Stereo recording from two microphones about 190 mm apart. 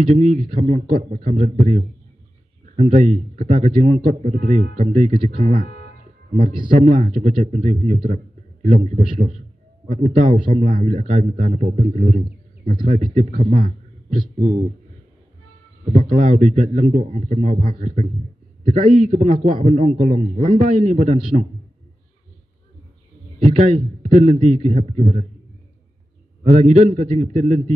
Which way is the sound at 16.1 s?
45° right (ahead or behind).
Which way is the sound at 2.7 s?
45° right (ahead or behind).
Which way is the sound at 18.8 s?
40° right (ahead or behind).